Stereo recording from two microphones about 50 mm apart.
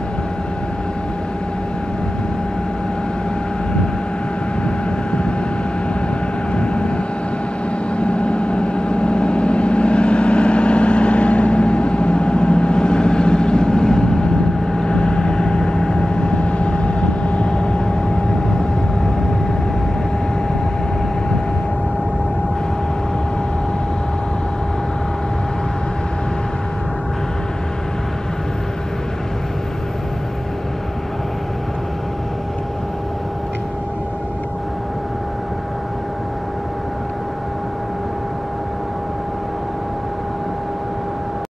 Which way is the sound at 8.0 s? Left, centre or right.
Left.